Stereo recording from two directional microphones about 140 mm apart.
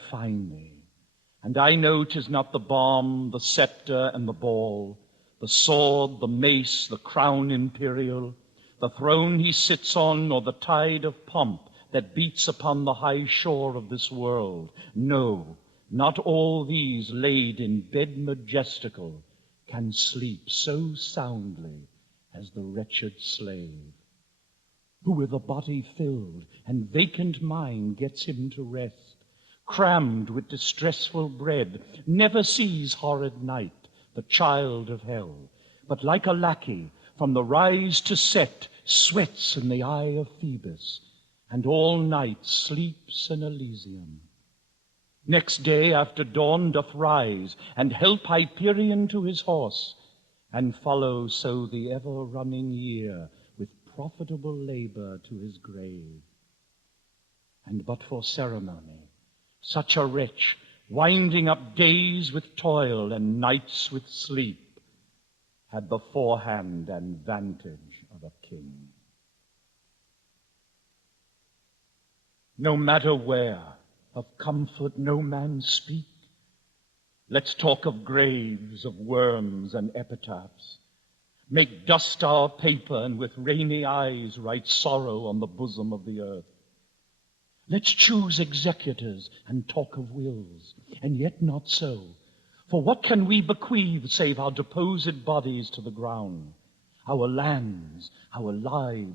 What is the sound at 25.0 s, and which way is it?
A man's voice, 35° right (ahead or behind).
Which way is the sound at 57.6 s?
35° right (ahead or behind).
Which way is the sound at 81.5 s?
35° right (ahead or behind).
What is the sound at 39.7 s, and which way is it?
Speech, 40° right (ahead or behind).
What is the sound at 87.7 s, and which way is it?
A man's voice, 35° right (ahead or behind).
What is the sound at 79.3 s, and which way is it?
A man's voice, 35° right (ahead or behind).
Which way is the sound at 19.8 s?
35° right (ahead or behind).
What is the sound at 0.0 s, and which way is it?
A man's voice, 35° right (ahead or behind).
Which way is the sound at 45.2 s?
35° right (ahead or behind).